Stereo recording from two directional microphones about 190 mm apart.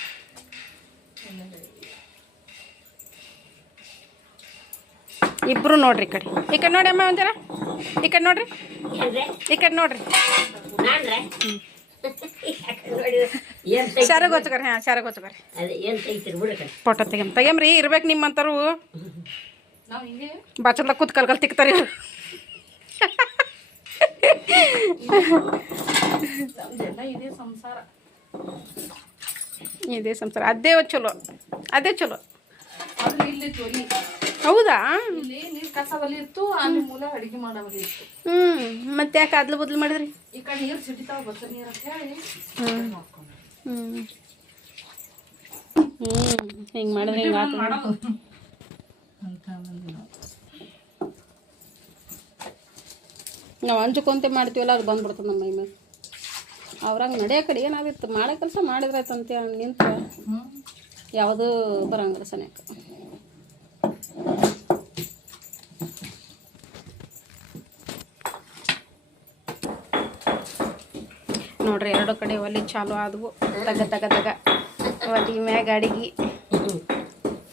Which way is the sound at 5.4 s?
15° right (ahead or behind).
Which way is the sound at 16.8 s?
15° right (ahead or behind).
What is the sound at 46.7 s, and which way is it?
A woman's voice, 25° right (ahead or behind).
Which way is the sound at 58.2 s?
45° right (ahead or behind).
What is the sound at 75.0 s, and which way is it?
Speech, 5° right (ahead or behind).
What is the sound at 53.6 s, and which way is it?
A woman's voice, 40° right (ahead or behind).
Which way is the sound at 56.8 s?
45° right (ahead or behind).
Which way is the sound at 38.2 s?
15° right (ahead or behind).